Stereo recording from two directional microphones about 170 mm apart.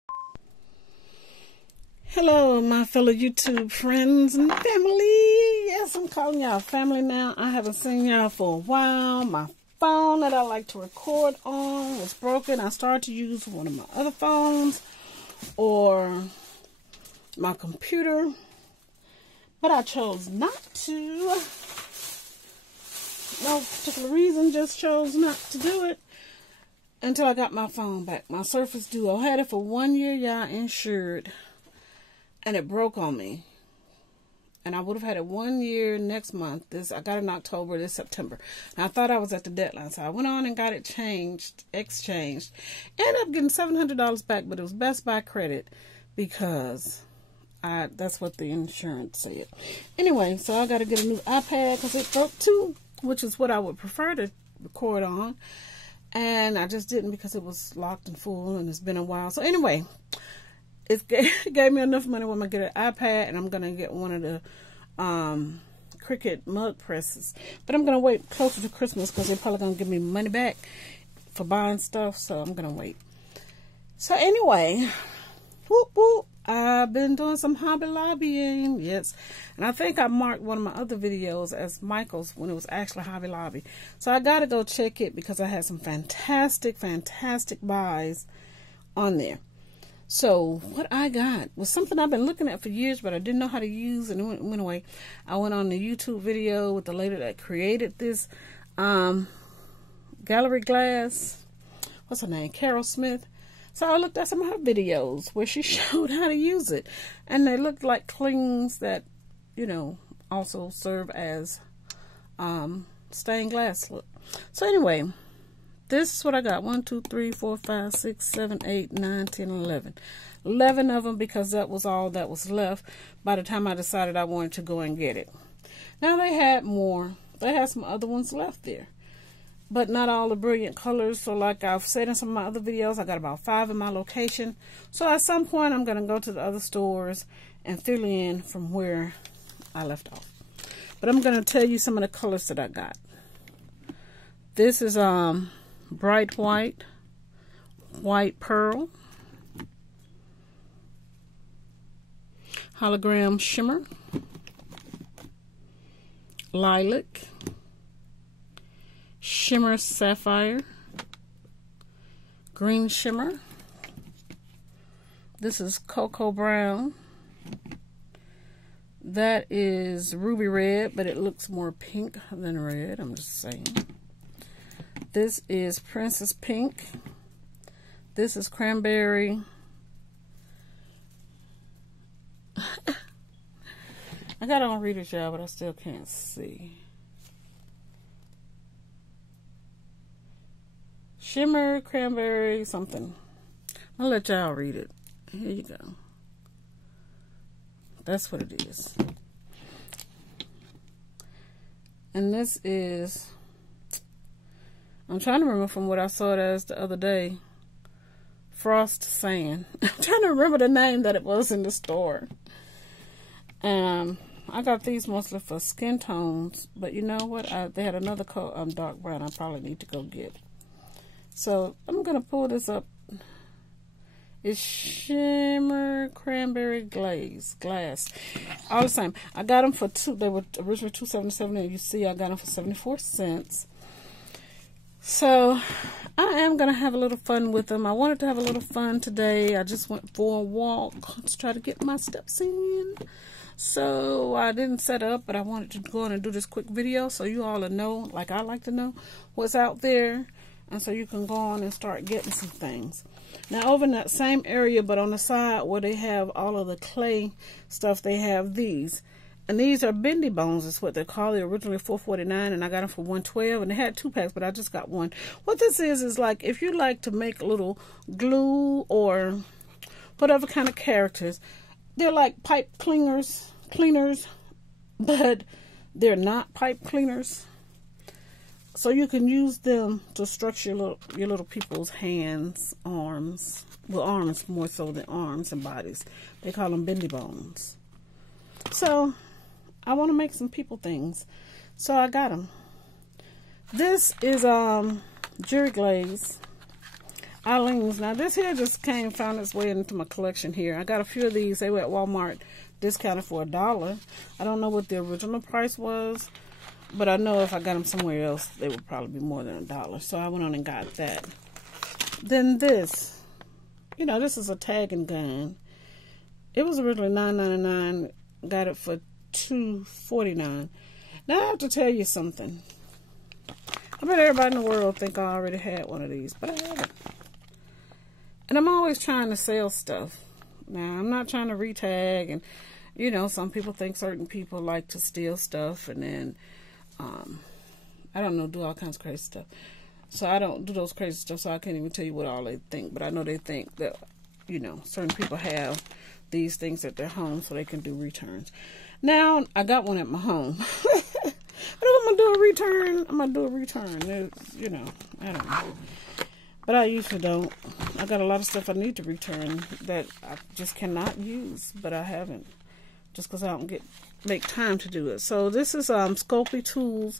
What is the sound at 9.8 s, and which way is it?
Speech, 5° left (ahead or behind).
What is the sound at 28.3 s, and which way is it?
Speech, 30° left (ahead or behind).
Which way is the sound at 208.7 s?
10° left (ahead or behind).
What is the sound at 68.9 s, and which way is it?
Speech, 20° left (ahead or behind).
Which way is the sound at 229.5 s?
10° left (ahead or behind).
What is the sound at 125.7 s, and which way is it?
Speech, 25° left (ahead or behind).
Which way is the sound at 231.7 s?
30° left (ahead or behind).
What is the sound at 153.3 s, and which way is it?
Speech, 60° left (ahead or behind).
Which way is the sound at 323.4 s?
20° right (ahead or behind).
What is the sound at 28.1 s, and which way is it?
Speech, 45° left (ahead or behind).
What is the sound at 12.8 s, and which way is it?
Speech, 30° left (ahead or behind).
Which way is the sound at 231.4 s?
45° left (ahead or behind).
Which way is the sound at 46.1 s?
20° left (ahead or behind).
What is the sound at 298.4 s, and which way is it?
Speech, 5° left (ahead or behind).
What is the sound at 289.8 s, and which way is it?
Speech, 25° left (ahead or behind).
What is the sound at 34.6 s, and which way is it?
Speech, 30° left (ahead or behind).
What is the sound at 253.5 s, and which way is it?
Speech, 45° left (ahead or behind).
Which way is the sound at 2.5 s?
65° left (ahead or behind).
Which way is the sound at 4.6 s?
40° left (ahead or behind).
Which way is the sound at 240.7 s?
40° left (ahead or behind).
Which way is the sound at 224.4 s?
10° left (ahead or behind).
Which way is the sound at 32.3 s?
35° left (ahead or behind).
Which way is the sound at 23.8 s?
35° left (ahead or behind).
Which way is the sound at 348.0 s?
30° left (ahead or behind).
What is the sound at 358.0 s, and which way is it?
Speech, 35° left (ahead or behind).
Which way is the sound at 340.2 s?
35° left (ahead or behind).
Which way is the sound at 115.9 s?
Centre (ahead or behind).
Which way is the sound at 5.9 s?
20° left (ahead or behind).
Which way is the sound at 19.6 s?
35° left (ahead or behind).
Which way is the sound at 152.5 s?
40° left (ahead or behind).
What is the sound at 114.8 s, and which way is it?
A woman's voice, 10° left (ahead or behind).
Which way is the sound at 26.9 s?
25° left (ahead or behind).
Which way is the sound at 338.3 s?
30° left (ahead or behind).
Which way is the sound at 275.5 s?
20° left (ahead or behind).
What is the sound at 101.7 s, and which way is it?
A woman's voice, 20° left (ahead or behind).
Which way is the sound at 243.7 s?
15° left (ahead or behind).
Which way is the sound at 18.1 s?
35° left (ahead or behind).